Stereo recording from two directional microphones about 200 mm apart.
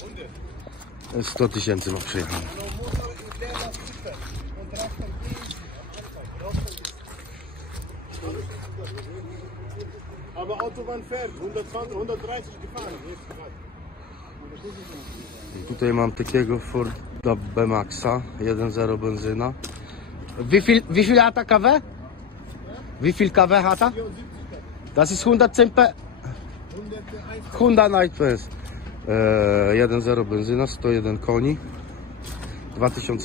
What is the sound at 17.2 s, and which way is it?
Speech, 10° right (ahead or behind).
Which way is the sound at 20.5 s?
Centre (ahead or behind).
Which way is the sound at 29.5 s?
50° left (ahead or behind).